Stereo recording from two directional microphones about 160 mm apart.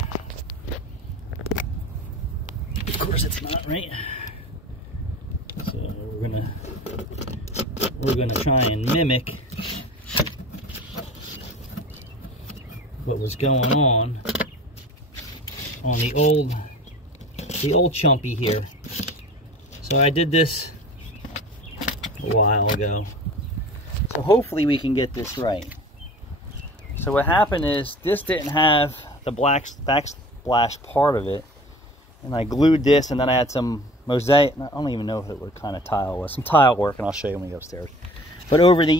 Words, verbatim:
Of course it's not, right? So we're gonna we're gonna try and mimic what was going on on the old the old Chumpy here. So I did this a while ago. So hopefully we can get this right. So what happened is this didn't have the black backsplash part of it, and I glued this, and then I had some mosaic, I don't even know if it what kind of tile it was, some tile work, and I'll show you when we go upstairs. But over the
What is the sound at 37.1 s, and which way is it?
Speech, 5° right (ahead or behind).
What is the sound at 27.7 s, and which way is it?
Speech, 35° left (ahead or behind).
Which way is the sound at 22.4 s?
55° left (ahead or behind).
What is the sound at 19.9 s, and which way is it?
Speech, 45° left (ahead or behind).